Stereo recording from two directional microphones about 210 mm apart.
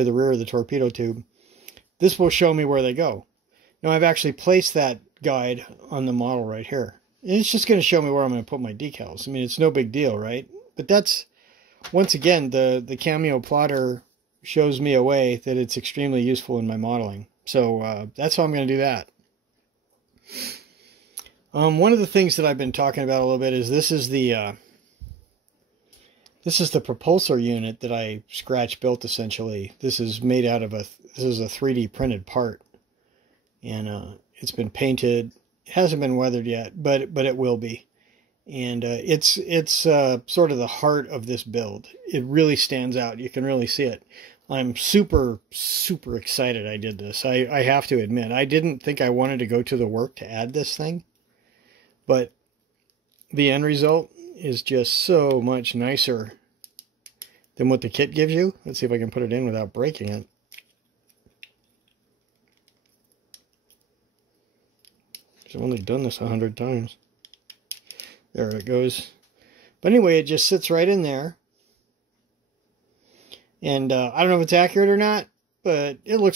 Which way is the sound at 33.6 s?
40° right (ahead or behind).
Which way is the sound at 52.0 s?
50° right (ahead or behind).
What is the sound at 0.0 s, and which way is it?
Speech, 35° right (ahead or behind).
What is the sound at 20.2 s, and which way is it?
Speech, 50° right (ahead or behind).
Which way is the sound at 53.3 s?
50° right (ahead or behind).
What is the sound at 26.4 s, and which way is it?
Speech, 30° right (ahead or behind).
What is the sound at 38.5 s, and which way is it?
Speech, 35° right (ahead or behind).